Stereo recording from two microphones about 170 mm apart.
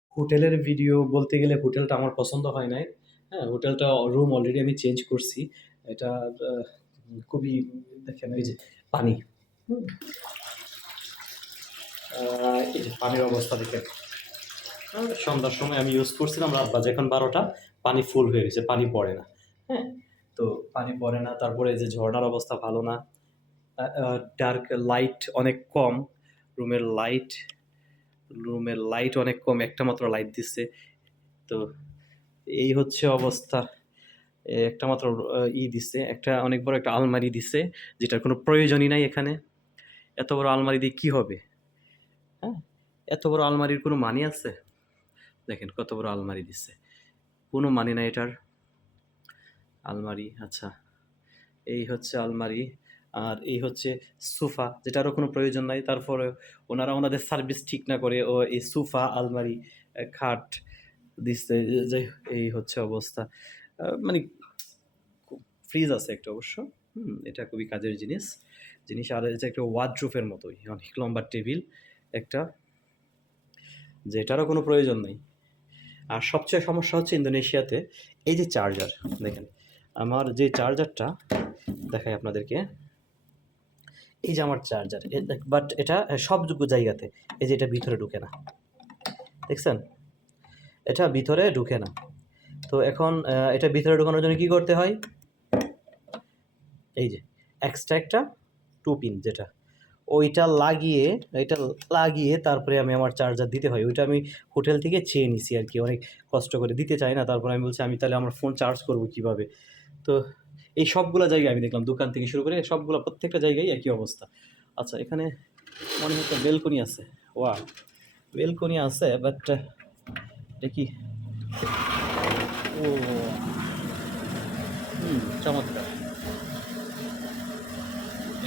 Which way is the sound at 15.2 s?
30° left (ahead or behind).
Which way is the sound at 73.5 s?
30° left (ahead or behind).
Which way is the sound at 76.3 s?
15° right (ahead or behind).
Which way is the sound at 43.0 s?
35° left (ahead or behind).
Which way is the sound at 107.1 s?
15° right (ahead or behind).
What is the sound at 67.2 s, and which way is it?
Speech, 5° left (ahead or behind).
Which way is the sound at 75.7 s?
20° left (ahead or behind).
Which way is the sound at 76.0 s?
5° left (ahead or behind).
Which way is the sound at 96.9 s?
15° right (ahead or behind).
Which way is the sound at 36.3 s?
5° left (ahead or behind).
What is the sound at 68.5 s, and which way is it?
Speech, 10° left (ahead or behind).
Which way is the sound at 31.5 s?
20° left (ahead or behind).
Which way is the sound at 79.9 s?
40° right (ahead or behind).